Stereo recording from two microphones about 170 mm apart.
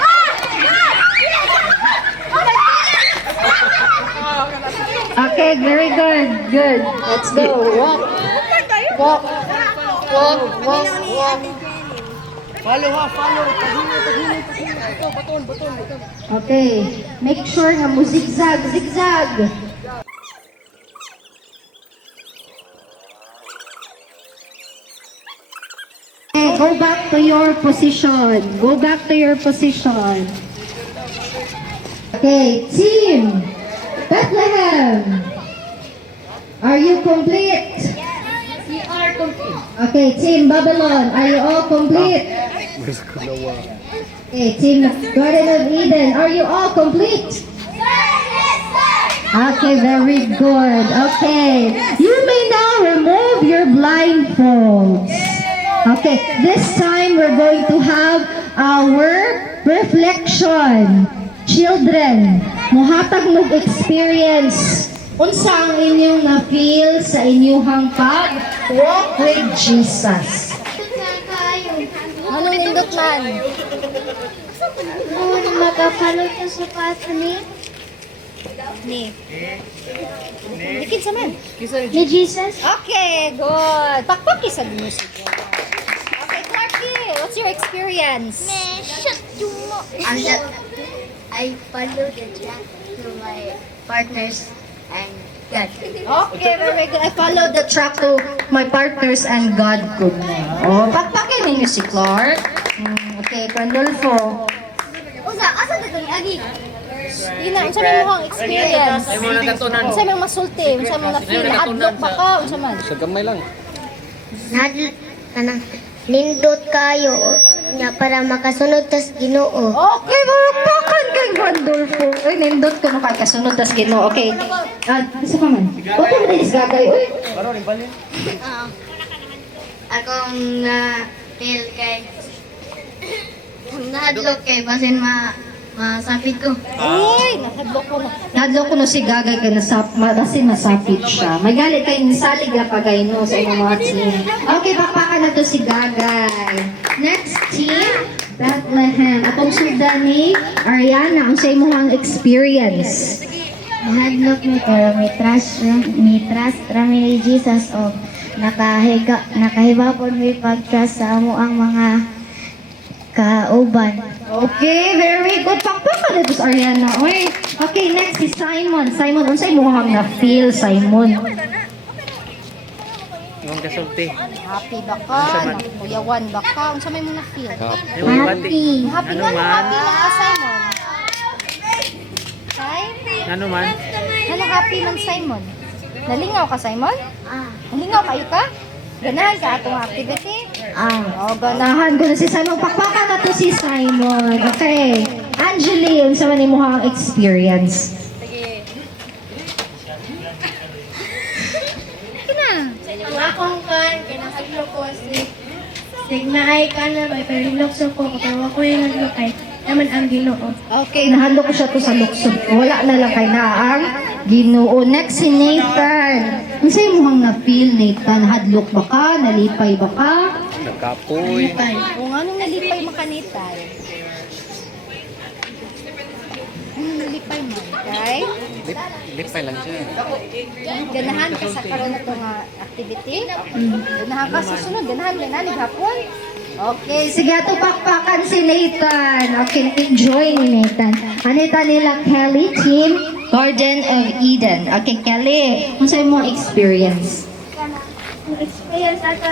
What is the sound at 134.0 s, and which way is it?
A woman's voice, 20° right (ahead or behind).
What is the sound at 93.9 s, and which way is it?
Speech, 15° right (ahead or behind).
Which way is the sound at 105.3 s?
10° right (ahead or behind).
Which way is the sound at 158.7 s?
15° right (ahead or behind).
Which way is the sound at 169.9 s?
Centre (ahead or behind).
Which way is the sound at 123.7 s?
40° right (ahead or behind).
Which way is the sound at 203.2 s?
10° right (ahead or behind).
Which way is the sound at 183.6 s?
50° right (ahead or behind).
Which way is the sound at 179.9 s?
85° right.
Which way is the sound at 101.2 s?
20° right (ahead or behind).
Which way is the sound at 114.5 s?
10° right (ahead or behind).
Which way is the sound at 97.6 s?
15° right (ahead or behind).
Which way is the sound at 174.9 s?
20° left (ahead or behind).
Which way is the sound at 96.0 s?
35° left (ahead or behind).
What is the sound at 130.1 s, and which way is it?
Speech, centre (ahead or behind).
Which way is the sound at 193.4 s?
30° right (ahead or behind).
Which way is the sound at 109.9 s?
30° left (ahead or behind).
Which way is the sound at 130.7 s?
10° right (ahead or behind).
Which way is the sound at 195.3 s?
25° right (ahead or behind).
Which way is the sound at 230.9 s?
45° left (ahead or behind).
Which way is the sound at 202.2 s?
70° left (ahead or behind).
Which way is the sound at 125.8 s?
85° right.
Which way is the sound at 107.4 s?
30° left (ahead or behind).